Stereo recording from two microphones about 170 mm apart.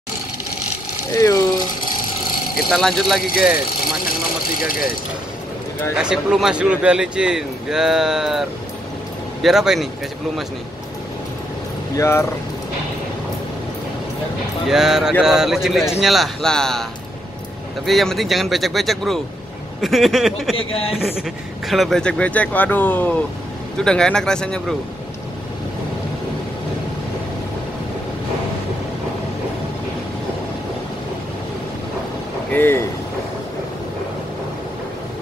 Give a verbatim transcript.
Ayo, kita lanjut lagi guys, pemasang nomor tiga guys. Kasih pelumas dulu biar licin, biar biar apa ini? Kasih pelumas nih. Biar biar ada licin-licinnya lah lah. Tapi yang penting jangan becek-becek bro. Oke guys. Kalau becek-becek, waduh, itu udah nggak enak rasanya bro. Oke.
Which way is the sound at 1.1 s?
20° left (ahead or behind).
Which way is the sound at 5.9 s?
5° right (ahead or behind).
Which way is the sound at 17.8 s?
Centre (ahead or behind).